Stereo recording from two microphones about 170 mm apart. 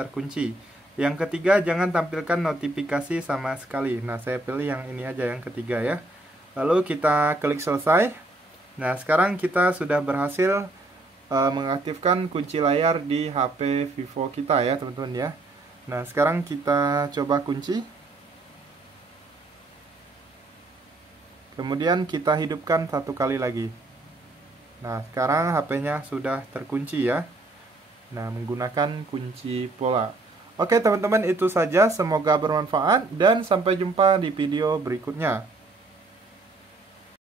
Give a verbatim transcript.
terkunci. Yang ketiga, jangan tampilkan notifikasi sama sekali. Nah, saya pilih yang ini aja, yang ketiga ya. Lalu kita klik selesai. Nah, sekarang kita sudah berhasil uh, mengaktifkan kunci layar di H P Vivo kita ya teman-teman ya. Nah, sekarang kita coba kunci. Kemudian kita hidupkan satu kali lagi. Nah, sekarang H P-nya sudah terkunci ya. Nah, menggunakan kunci pola. Oke teman-teman, itu saja. Semoga bermanfaat dan sampai jumpa di video berikutnya.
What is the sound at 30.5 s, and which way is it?
Speech, 20° right (ahead or behind).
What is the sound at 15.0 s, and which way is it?
Speech, 20° right (ahead or behind).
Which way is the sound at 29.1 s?
30° right (ahead or behind).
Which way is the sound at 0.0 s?
5° right (ahead or behind).